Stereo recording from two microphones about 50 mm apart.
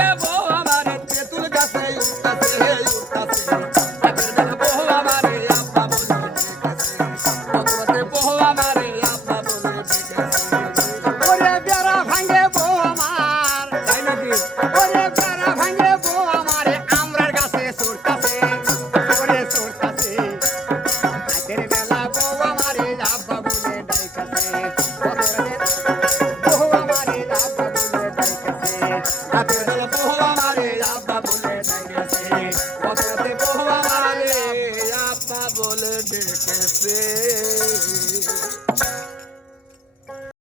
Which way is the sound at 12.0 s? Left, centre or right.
Centre.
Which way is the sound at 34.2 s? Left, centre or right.
Right.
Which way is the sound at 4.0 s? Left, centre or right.
Right.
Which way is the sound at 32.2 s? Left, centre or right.
Right.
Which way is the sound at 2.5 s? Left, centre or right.
Right.